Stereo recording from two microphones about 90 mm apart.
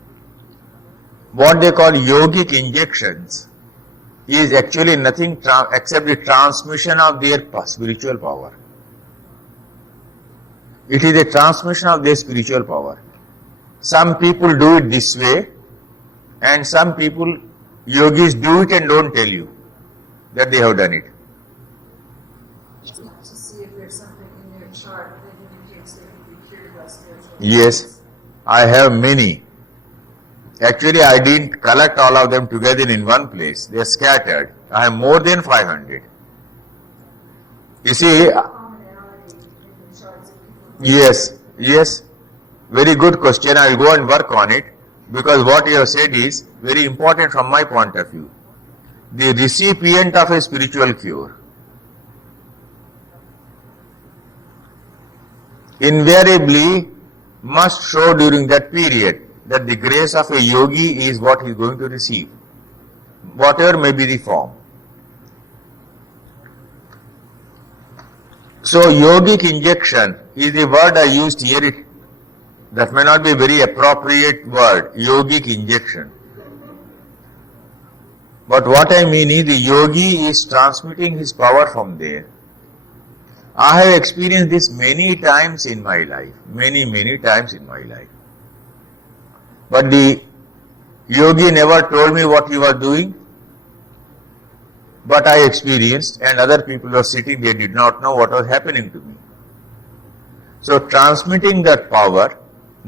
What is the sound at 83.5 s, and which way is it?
A man's voice, 40° right (ahead or behind).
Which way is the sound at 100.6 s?
35° right (ahead or behind).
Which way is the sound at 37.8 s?
40° right (ahead or behind).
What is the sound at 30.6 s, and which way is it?
A man's voice, 40° right (ahead or behind).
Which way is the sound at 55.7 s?
40° right (ahead or behind).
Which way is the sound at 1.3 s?
40° right (ahead or behind).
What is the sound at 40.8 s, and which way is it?
A man's voice, 40° right (ahead or behind).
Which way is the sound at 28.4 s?
40° right (ahead or behind).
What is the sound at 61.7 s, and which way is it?
A man's voice, 40° right (ahead or behind).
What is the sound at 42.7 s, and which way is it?
A man's voice, 40° right (ahead or behind).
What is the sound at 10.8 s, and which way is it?
A man's voice, 40° right (ahead or behind).